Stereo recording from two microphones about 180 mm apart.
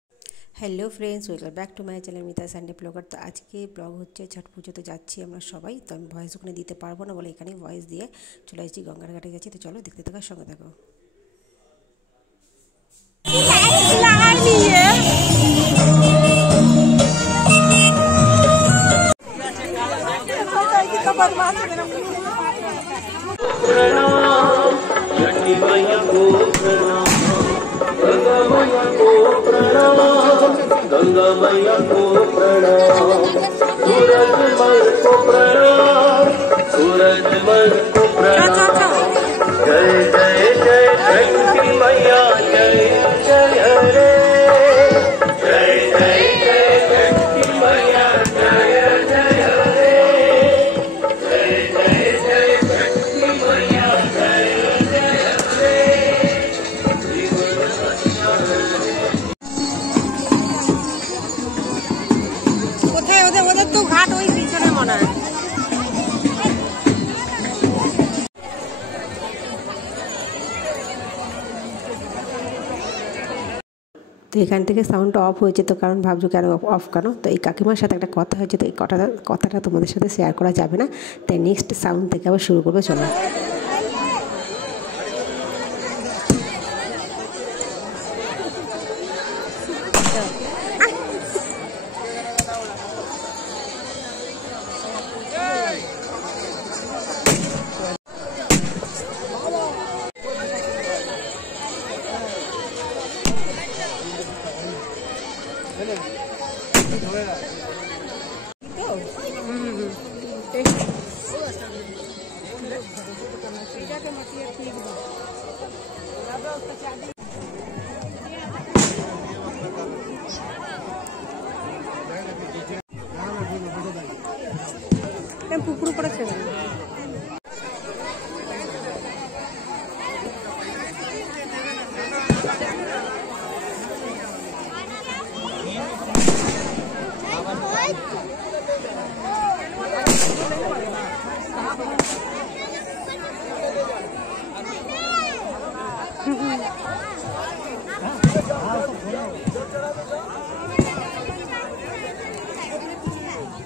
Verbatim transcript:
Hello friends, welcome back to my channel मिता Sunday blogger. तो आज के ब्लग होच्छे छठ पुजोते जाচ্ছি আমরা সবাই। তো আমি ভয়েস ওখানে দিতে পারবো না বলে এখানে ভয়েস দিয়ে চলে এসেছি, গঙ্গার ঘাটে যাচ্ছি। তো চলো দেখতে থাকো, সঙ্গে থাকো। गंगा मैया को प्रणाम, सूरज मल को प्रणाम, सूरज मल को प्रणाम। जय जय जय शक्ति मैया, जय जय रे। जय जय जय शक्ति मैया, जय जय रे। जय जय जय शक्ति मैया, जय जय रे। घाट ওই পিছনে মনে হয়। তো এখান থেকে সাউন্ডটা অফ হয়েছে, তো কারণ ভাবছো কেন অফ কেন। তো এই কাকিমার সাথে একটা কথা হয়েছে, তো এই কথাটা কথাটা তোমাদের সাথে শেয়ার করা যাবে না, তাই নেক্সট সাউন্ড থেকে আবার শুরু করবো। চলো। পুকুর করেছে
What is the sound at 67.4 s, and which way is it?
Music, 45° left (ahead or behind).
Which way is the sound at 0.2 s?
55° left (ahead or behind).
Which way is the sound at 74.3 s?
55° left (ahead or behind).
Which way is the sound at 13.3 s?
10° right (ahead or behind).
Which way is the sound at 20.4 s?
Centre (ahead or behind).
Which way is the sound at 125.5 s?
10° right (ahead or behind).